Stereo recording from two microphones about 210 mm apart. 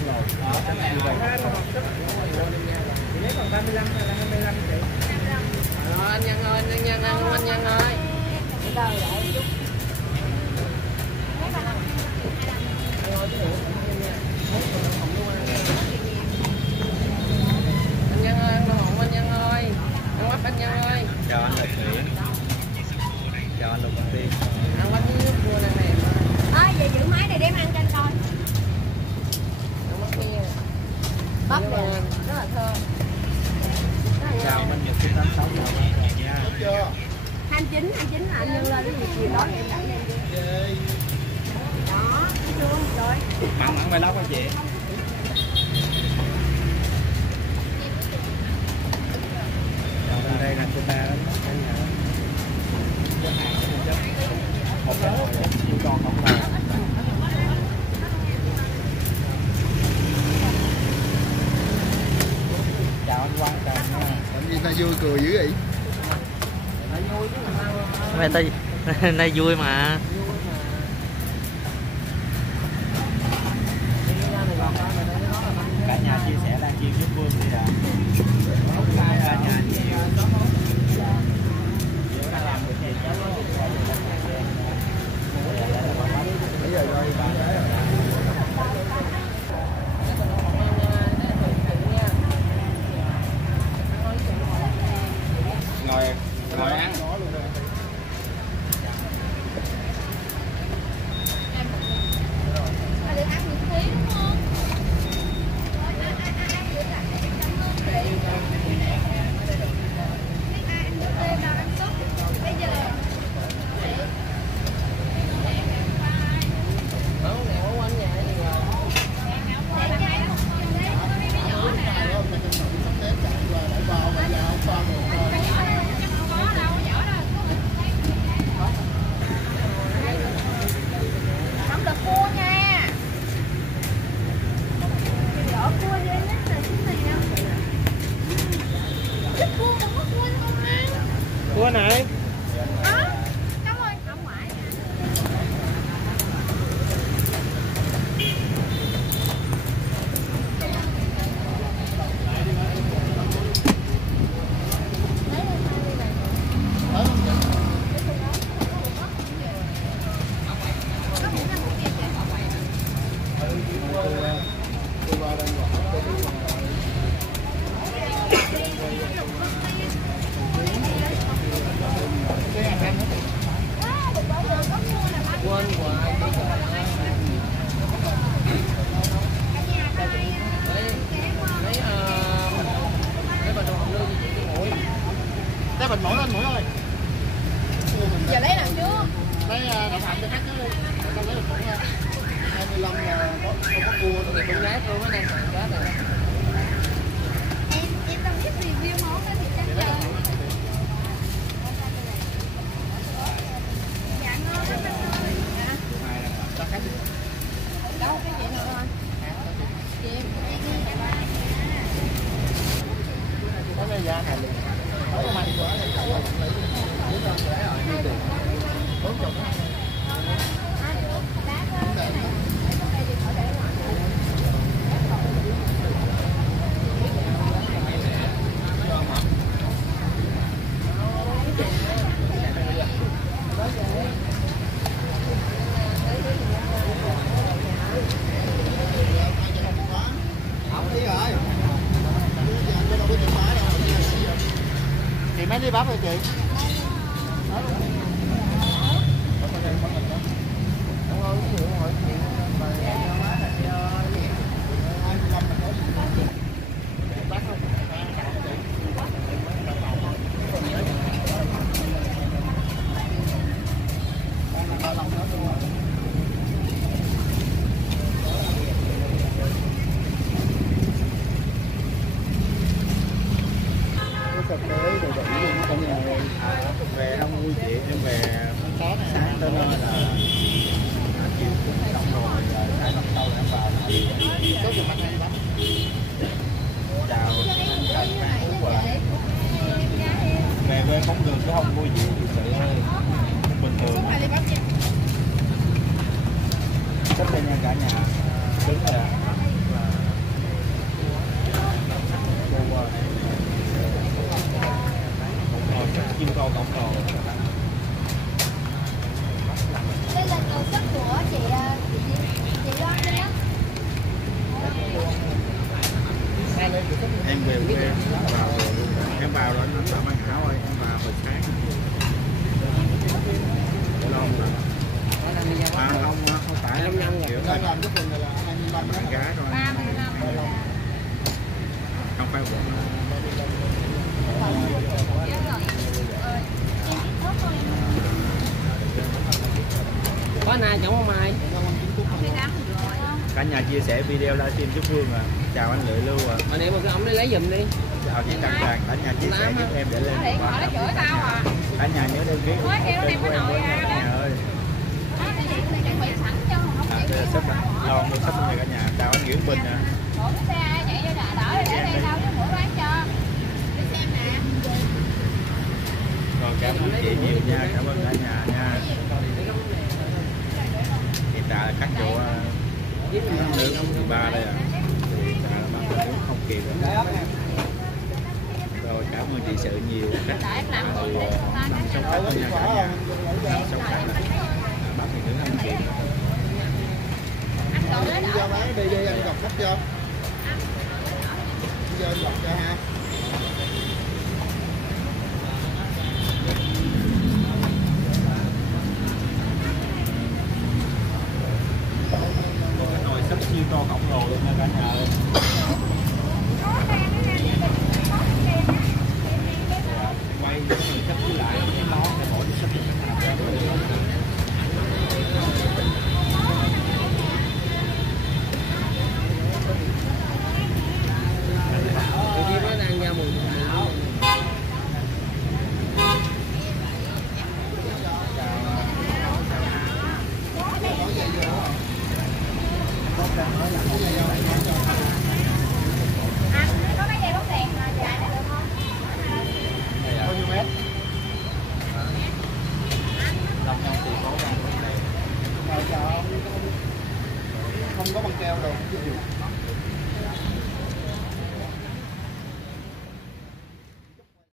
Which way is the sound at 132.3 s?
10° right (ahead or behind).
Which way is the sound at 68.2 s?
5° right (ahead or behind).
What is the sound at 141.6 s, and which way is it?
Vehicle, 35° right (ahead or behind).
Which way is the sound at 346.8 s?
50° right (ahead or behind).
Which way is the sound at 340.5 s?
55° right (ahead or behind).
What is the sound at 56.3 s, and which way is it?
Vehicle, 50° left (ahead or behind).